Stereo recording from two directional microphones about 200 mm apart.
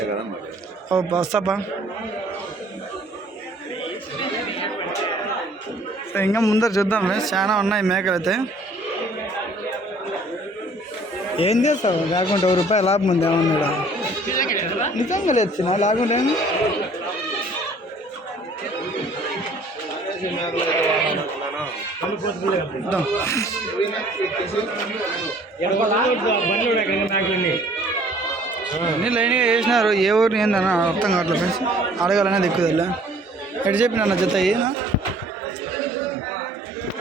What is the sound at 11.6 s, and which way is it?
Speech, 35° left (ahead or behind).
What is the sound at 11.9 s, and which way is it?
Speech, 25° left (ahead or behind).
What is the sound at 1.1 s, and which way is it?
A man's voice, centre (ahead or behind).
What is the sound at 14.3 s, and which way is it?
Speech, 40° left (ahead or behind).